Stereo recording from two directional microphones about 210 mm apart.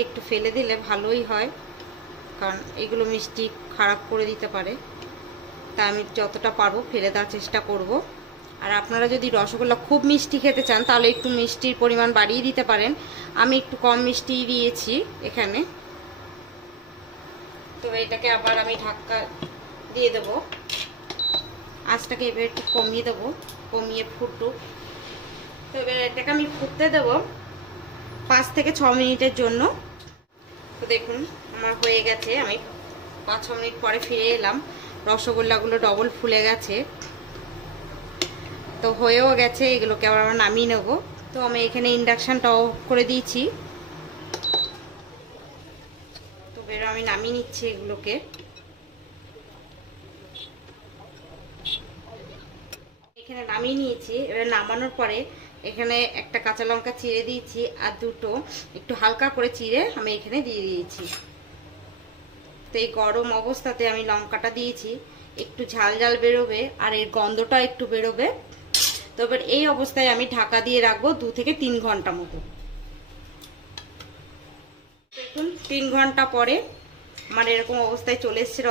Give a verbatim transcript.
একটু ফেলে দিলে ভালোই হয়, কারণ এগুলো মিষ্টি খারাপ করে দিতে পারে। তা আমি যতটা পারবো ফেলে দেওয়ার চেষ্টা করব। আর আপনারা যদি রসগোল্লা খুব মিষ্টি খেতে চান তাহলে একটু মিষ্টির পরিমাণ বাড়িয়ে দিতে পারেন। আমি একটু কম মিষ্টি দিয়েছি এখানে। তো এটাকে আবার আমি ঢাকা দিয়ে দেব। আঁচটাকে এবার একটু কমিয়ে দেবো, কমিয়ে ফুটুক। তো এবার এটাকে আমি ফুটতে দেব পাঁচ থেকে ছ মিনিটের জন্য। তো দেখুন আমার হয়ে গেছে। আমি পাঁচ ছ মিনিট পরে ফিরে এলাম। রসগোল্লাগুলো ডবল ফুলে গেছে, তো হয়েও গেছে। এগুলোকে আবার আমরা নামিয়ে নেব। তো আমি এখানে ইন্ডাকশানটা অফ করে দিয়েছি। তো বের আমি নামিয়ে নিচ্ছি এগুলোকে। এখানে নামিয়ে নিয়েছি। এবার নামানোর পরে এখানে একটা কাঁচা লঙ্কা চিড়ে দিয়েছি, আর দুটো একটু হালকা করে চিড়ে আমি এখানে দিয়ে দিয়েছি। তো এই গরম অবস্থাতে আমি লঙ্কাটা দিয়েছি, একটু ঝাল ঝাল বেরোবে আর এর গন্ধটা একটু বেরোবে। তো এবার এই অবস্থায় আমি ঢাকা দিয়ে রাখবো দু থেকে তিন ঘন্টা মতো। দেখুন তিন ঘন্টা পরে আমার এরকম অবস্থায় চলে এসেছে।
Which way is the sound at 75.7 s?
55° right (ahead or behind).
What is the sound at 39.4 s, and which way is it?
A woman's voice, 55° right (ahead or behind).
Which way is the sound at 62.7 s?
50° right (ahead or behind).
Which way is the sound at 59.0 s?
50° right (ahead or behind).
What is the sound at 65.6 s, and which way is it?
A woman's voice, 45° right (ahead or behind).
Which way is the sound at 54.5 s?
50° right (ahead or behind).